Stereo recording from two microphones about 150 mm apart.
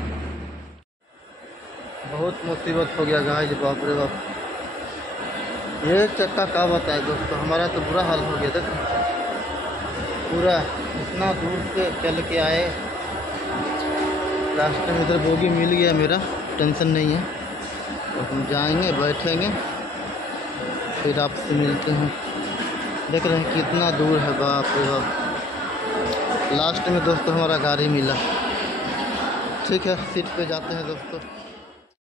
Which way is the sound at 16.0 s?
75° left (ahead or behind).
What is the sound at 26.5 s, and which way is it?
A man's voice, 5° left (ahead or behind).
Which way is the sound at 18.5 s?
15° left (ahead or behind).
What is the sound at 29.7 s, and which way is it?
Speech, 15° left (ahead or behind).